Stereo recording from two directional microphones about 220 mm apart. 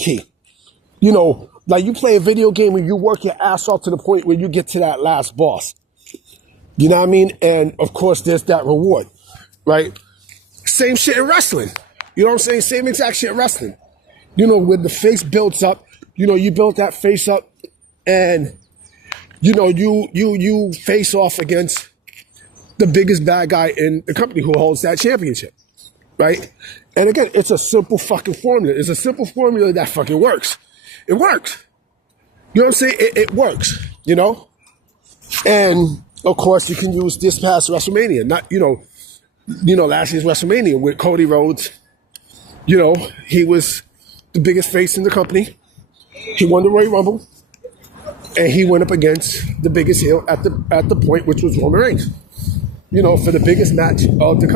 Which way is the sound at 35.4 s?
30° right (ahead or behind).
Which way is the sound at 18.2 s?
40° right (ahead or behind).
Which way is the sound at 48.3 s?
40° right (ahead or behind).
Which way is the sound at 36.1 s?
30° right (ahead or behind).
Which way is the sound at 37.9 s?
40° right (ahead or behind).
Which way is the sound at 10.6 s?
45° right (ahead or behind).